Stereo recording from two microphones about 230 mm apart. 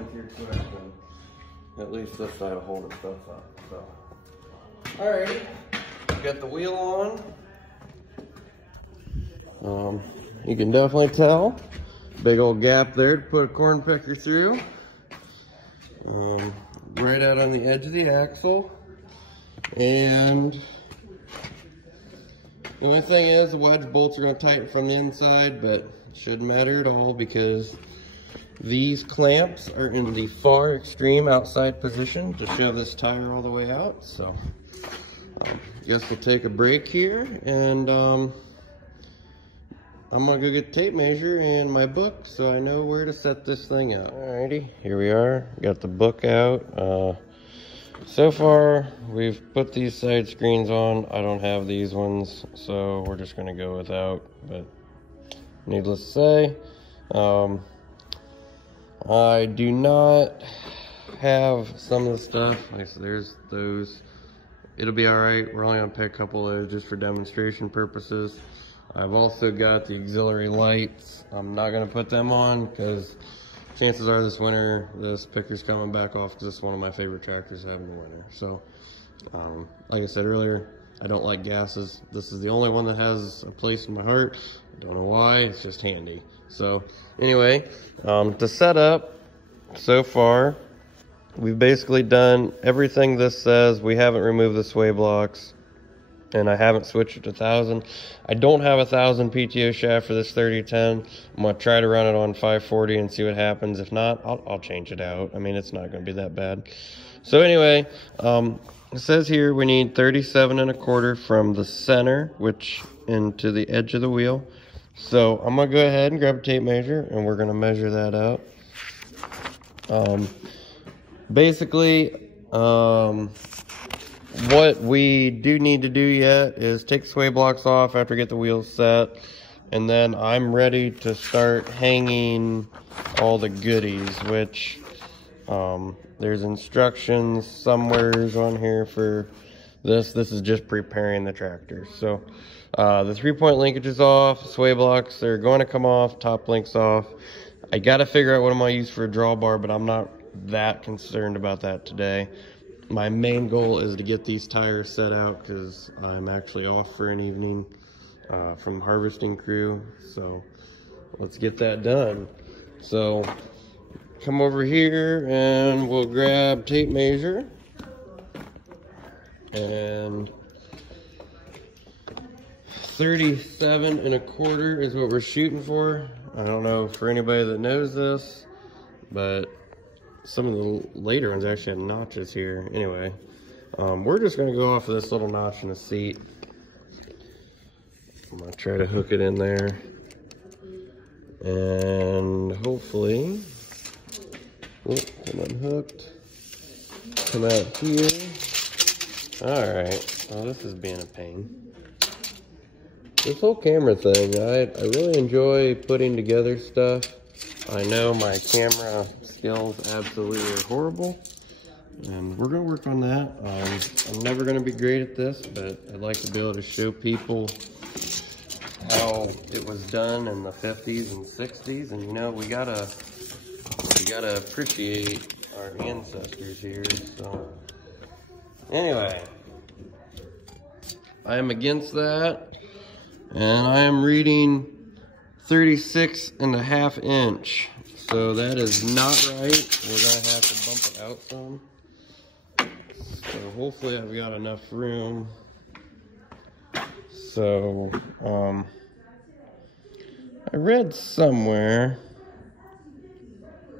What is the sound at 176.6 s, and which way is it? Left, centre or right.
Speech, centre.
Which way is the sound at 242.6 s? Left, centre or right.
Centre.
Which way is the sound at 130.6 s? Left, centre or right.
Left.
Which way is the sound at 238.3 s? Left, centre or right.
Centre.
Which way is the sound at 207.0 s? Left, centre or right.
Centre.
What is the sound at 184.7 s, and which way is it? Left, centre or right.
Speech, centre.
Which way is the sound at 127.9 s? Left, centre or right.
Left.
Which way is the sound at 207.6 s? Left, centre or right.
Centre.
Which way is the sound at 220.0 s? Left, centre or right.
Centre.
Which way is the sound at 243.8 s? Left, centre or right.
Centre.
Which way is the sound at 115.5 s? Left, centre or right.
Centre.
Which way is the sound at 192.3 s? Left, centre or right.
Centre.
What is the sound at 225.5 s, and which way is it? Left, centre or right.
Speech, centre.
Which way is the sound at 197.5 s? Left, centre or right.
Centre.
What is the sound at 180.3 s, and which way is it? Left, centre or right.
A man's voice, centre.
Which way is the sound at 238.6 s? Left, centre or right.
Centre.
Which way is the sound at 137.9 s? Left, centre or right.
Centre.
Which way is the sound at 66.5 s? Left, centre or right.
Centre.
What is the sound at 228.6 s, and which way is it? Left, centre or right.
Speech, centre.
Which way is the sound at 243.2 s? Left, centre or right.
Centre.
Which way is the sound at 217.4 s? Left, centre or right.
Centre.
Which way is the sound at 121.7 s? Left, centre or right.
Centre.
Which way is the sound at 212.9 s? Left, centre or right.
Left.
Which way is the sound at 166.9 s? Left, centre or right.
Centre.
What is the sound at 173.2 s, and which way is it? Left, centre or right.
A man's voice, right.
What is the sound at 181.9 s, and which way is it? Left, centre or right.
Speech, centre.